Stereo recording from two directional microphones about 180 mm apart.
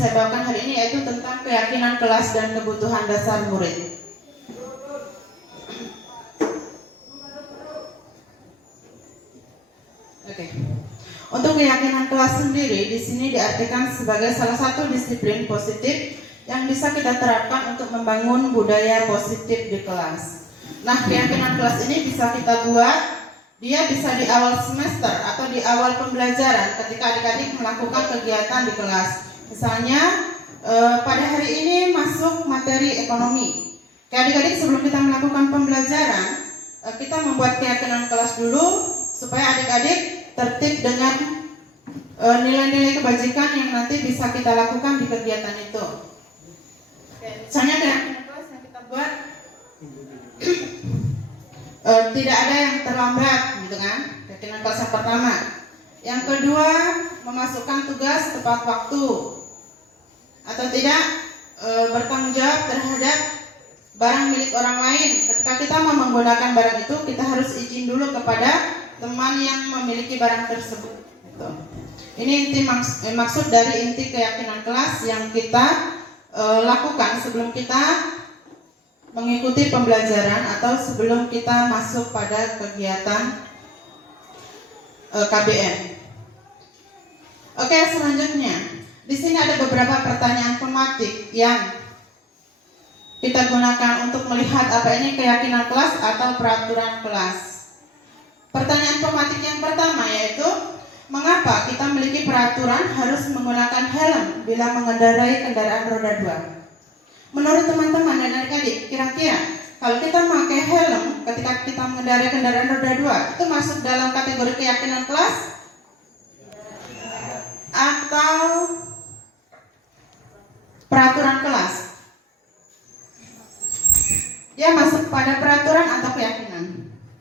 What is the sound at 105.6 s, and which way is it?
A woman's voice, centre (ahead or behind).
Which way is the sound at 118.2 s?
Centre (ahead or behind).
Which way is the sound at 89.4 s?
Centre (ahead or behind).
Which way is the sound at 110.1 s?
20° left (ahead or behind).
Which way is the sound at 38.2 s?
Centre (ahead or behind).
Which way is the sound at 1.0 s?
20° left (ahead or behind).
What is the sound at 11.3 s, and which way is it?
A woman's voice, 15° left (ahead or behind).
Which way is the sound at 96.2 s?
20° left (ahead or behind).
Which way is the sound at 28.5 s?
Centre (ahead or behind).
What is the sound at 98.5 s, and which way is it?
Music, 20° left (ahead or behind).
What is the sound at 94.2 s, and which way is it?
A man's voice, 15° left (ahead or behind).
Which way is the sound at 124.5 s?
20° left (ahead or behind).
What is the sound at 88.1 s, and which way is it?
A man's voice, 15° left (ahead or behind).